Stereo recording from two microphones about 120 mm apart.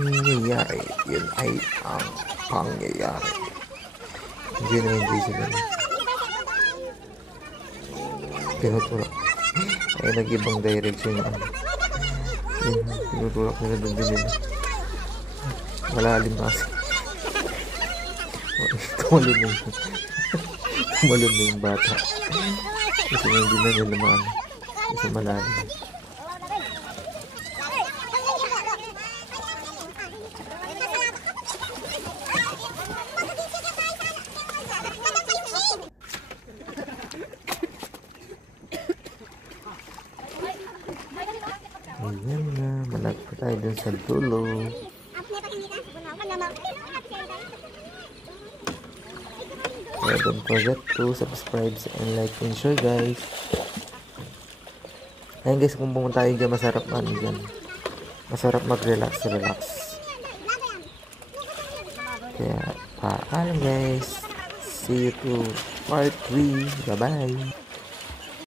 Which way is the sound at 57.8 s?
Centre (ahead or behind).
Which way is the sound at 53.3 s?
45° left (ahead or behind).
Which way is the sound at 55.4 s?
Centre (ahead or behind).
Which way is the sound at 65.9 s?
Centre (ahead or behind).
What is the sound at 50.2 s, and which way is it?
Speech, 20° right (ahead or behind).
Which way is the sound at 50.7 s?
5° left (ahead or behind).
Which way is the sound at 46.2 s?
15° right (ahead or behind).